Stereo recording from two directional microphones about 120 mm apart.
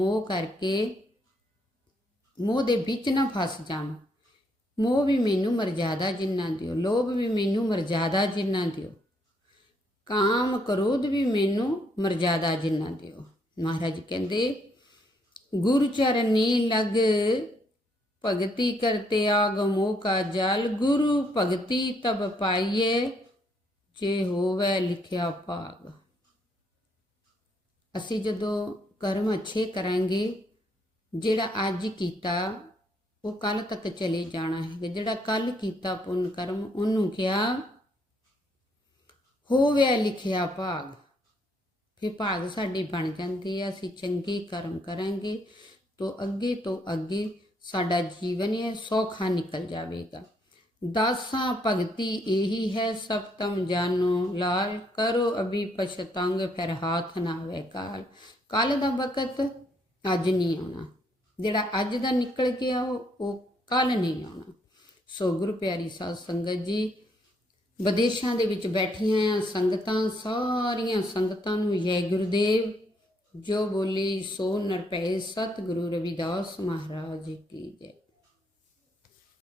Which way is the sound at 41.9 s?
40° left (ahead or behind).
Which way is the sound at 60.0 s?
40° left (ahead or behind).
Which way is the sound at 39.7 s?
40° left (ahead or behind).